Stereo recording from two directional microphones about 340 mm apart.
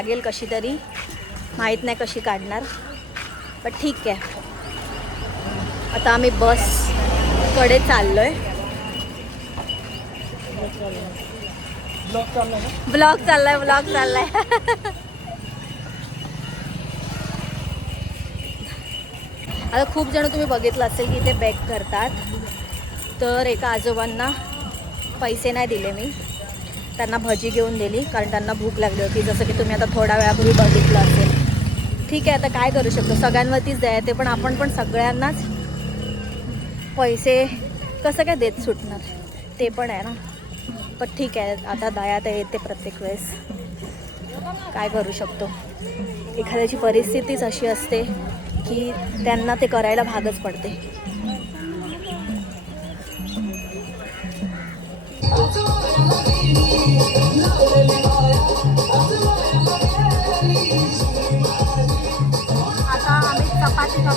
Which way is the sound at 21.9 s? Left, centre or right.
Centre.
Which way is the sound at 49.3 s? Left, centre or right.
Centre.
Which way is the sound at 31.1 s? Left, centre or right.
Centre.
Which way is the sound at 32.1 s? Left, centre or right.
Centre.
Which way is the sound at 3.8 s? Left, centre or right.
Centre.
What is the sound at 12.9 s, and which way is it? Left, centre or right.
Speech, centre.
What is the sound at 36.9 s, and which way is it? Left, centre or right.
Speech, centre.